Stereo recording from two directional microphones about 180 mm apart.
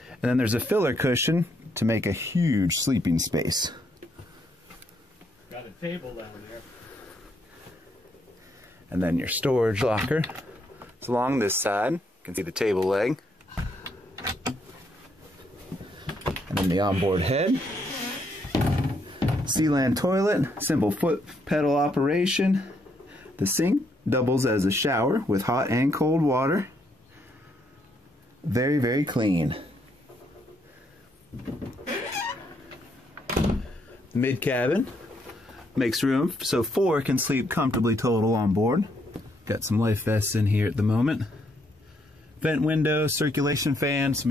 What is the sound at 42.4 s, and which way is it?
Speech, 10° right (ahead or behind).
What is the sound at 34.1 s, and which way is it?
Speech, 10° left (ahead or behind).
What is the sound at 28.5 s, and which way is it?
Speech, 20° right (ahead or behind).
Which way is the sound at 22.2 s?
5° right (ahead or behind).